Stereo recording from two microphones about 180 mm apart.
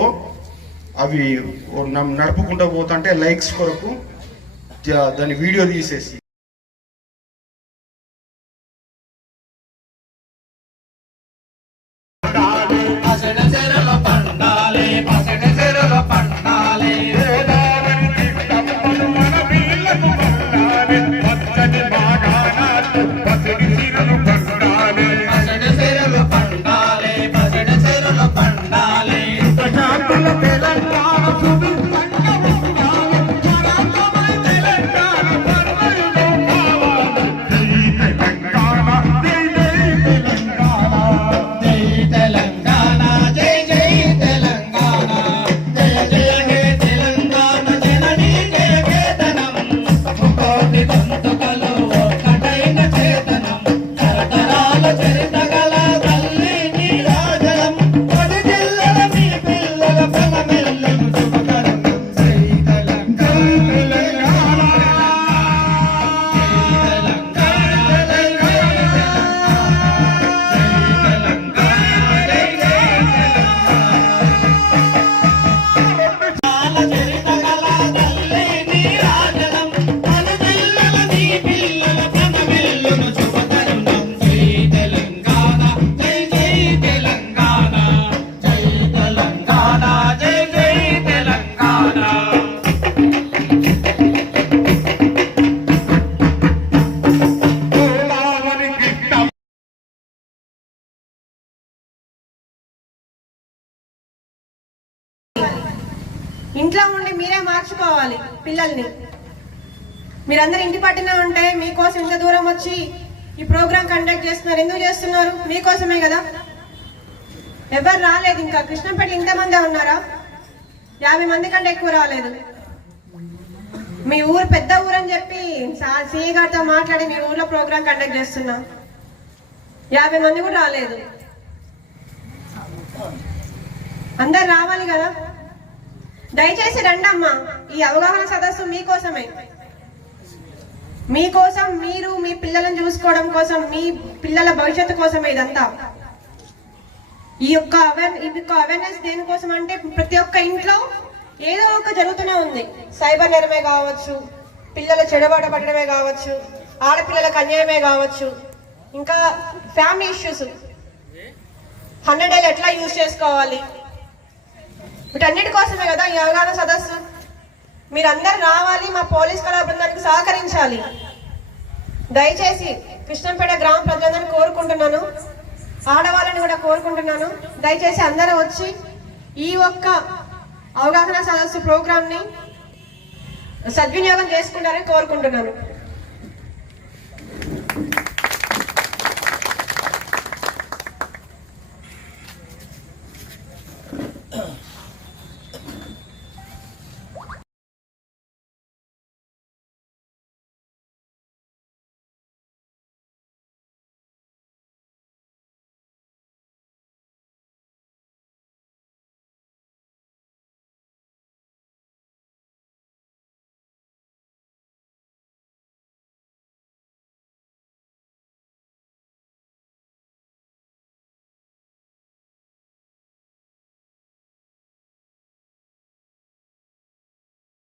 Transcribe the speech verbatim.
అవి నడుపుకుంటూ పోతుంటే లైక్స్ కొరకు దాన్ని వీడియో తీసేసి ఇంట్లో ఉండి మీరే మార్చుకోవాలి పిల్లల్ని. మీరందరూ ఇంటి పట్టిన ఉంటే మీకోసం ఇంత దూరం వచ్చి ఈ ప్రోగ్రామ్ కండక్ట్ చేస్తున్నారు. ఎందుకు చేస్తున్నారు? మీకోసమే కదా. ఎవరు రాలేదు ఇంకా. కృష్ణంపేటలో ఇంతమందే ఉన్నారా? యాభై మంది కంటే ఎక్కువ రాలేదు. మీ ఊరు పెద్ద ఊరు అని చెప్పి సీ గారితో మాట్లాడి మీ ఊర్లో ప్రోగ్రామ్ కండక్ట్ చేస్తున్నా. యాభై మంది కూడా రాలేదు. అందరు రావాలి కదా. దయచేసి రండమ్మా. ఈ అవగాహన సదస్సు మీకోసమే. మీకోసం, మీరు మీ పిల్లలను చూసుకోవడం కోసం, మీ పిల్లల భవిష్యత్తు కోసమే ఇదంతా. ఈ యొక్క అవేర్ ఈ యొక్క అవేర్నెస్ దేనికోసం అంటే ప్రతి ఒక్క ఇంట్లో ఏదో ఒక జరుగుతూనే ఉంది. సైబర్ నేరమే కావచ్చు, పిల్లలు చెడబాట పడడమే కావచ్చు, ఆడపిల్లలకు అన్యాయమే కావచ్చు, ఇంకా ఫ్యామిలీ ఇష్యూస్, హండ్రెడ్ డేలు ఎట్లా యూజ్ చేసుకోవాలి, వీటన్నిటి కోసమే కదా ఈ అవగాహన సదస్సు. మీరందరూ రావాలి, మా పోలీస్ కళా బృందానికి సహకరించాలి. దయచేసి కృష్ణంపేట గ్రామ ప్రజలందరినీ కోరుకుంటున్నాను, ఆడవాళ్ళని కూడా కోరుకుంటున్నాను. దయచేసి అందరూ వచ్చి ఈ ఒక్క అవగాహన సదస్సు ప్రోగ్రామ్ ని సద్వినియోగం చేసుకుంటారని కోరుకుంటున్నాను.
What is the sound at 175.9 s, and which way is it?
A woman's voice, 45° right (ahead or behind).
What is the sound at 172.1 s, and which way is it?
Speech, 20° right (ahead or behind).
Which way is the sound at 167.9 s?
15° right (ahead or behind).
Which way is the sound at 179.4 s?
60° right (ahead or behind).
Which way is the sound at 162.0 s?
15° left (ahead or behind).